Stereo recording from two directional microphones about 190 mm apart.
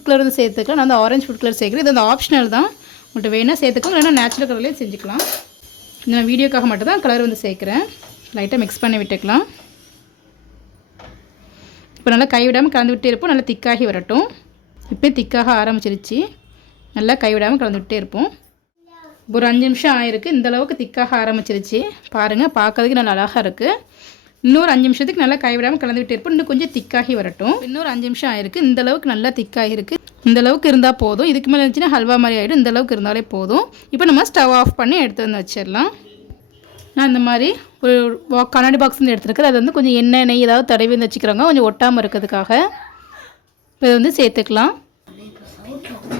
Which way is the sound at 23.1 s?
50° left (ahead or behind).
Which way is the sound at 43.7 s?
50° left (ahead or behind).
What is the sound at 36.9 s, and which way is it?
Speech, 55° left (ahead or behind).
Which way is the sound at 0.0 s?
35° left (ahead or behind).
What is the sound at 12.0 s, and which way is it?
Speech, 55° left (ahead or behind).